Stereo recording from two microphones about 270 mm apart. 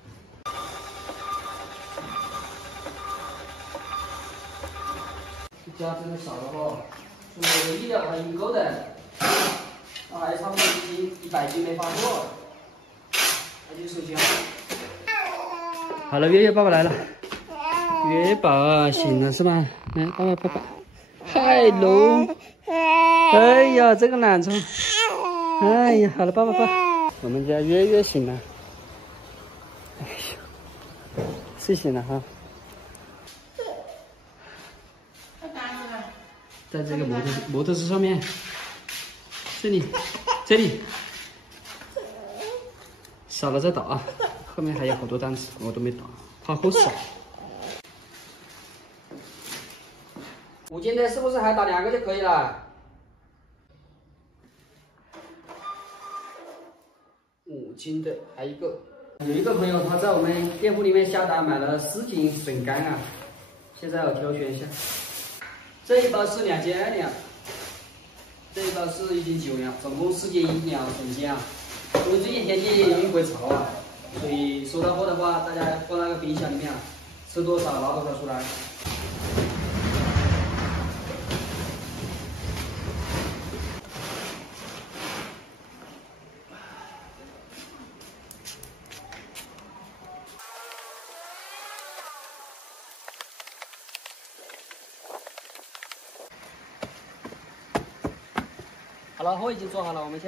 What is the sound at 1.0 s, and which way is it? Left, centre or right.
Train, centre.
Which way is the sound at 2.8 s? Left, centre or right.
Centre.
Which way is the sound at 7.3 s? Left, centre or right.
Centre.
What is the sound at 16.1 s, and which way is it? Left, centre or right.
A man's voice, centre.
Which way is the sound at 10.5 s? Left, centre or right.
Centre.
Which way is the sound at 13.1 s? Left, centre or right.
Centre.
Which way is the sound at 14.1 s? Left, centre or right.
Centre.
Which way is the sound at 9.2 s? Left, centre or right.
Centre.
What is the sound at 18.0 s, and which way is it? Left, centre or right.
Speech, centre.